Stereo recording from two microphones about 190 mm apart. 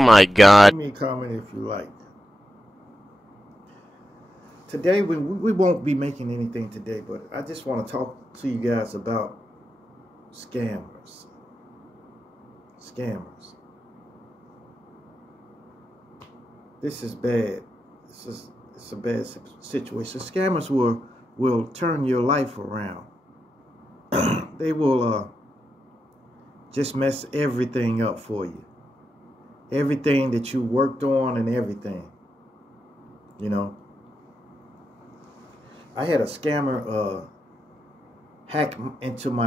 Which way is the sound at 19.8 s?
30° right (ahead or behind).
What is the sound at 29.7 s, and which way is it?
Speech, 35° right (ahead or behind).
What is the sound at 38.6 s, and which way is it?
Speech, 30° right (ahead or behind).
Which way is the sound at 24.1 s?
35° right (ahead or behind).